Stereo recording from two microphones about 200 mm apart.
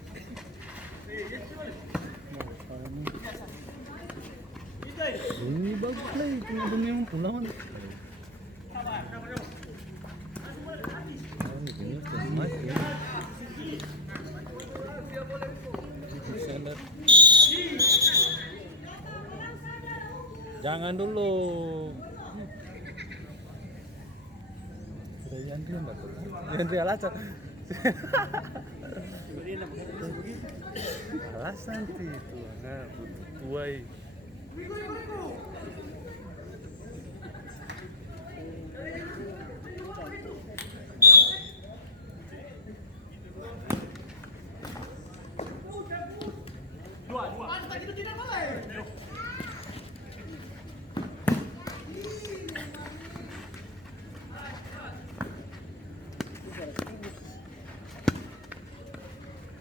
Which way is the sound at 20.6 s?
25° right (ahead or behind).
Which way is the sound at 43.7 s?
15° right (ahead or behind).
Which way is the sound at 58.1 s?
5° left (ahead or behind).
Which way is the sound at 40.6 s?
10° right (ahead or behind).